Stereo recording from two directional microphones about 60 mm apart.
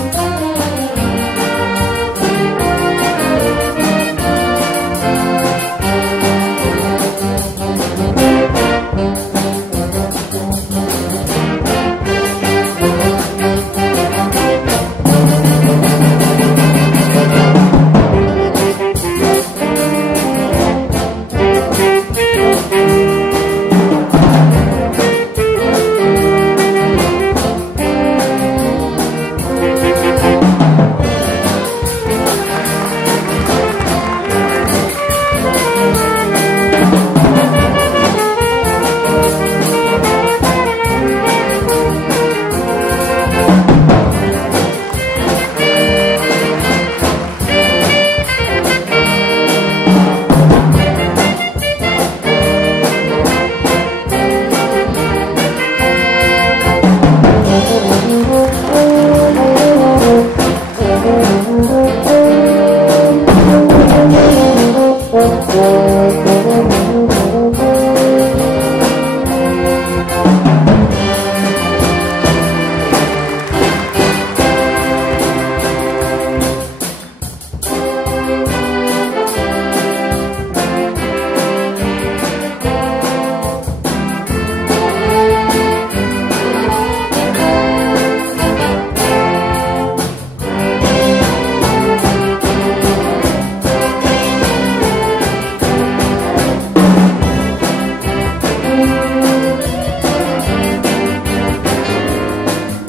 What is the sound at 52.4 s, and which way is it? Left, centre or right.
Music, left.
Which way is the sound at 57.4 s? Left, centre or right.
Left.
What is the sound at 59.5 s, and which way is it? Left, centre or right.
Music, left.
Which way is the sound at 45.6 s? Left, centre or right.
Left.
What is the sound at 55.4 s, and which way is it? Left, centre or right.
Brass instrument, left.